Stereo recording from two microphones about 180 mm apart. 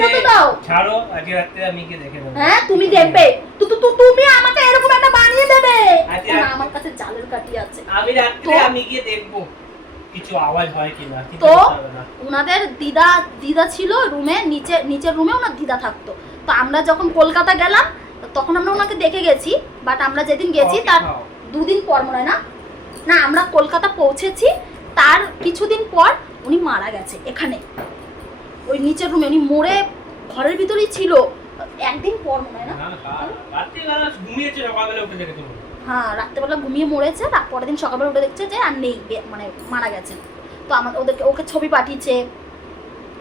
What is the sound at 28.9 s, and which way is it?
A woman's voice, centre (ahead or behind).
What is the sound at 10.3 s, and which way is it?
A man's voice, 45° left (ahead or behind).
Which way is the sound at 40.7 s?
Centre (ahead or behind).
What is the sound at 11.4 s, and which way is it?
A woman's voice, centre (ahead or behind).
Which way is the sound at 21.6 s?
10° left (ahead or behind).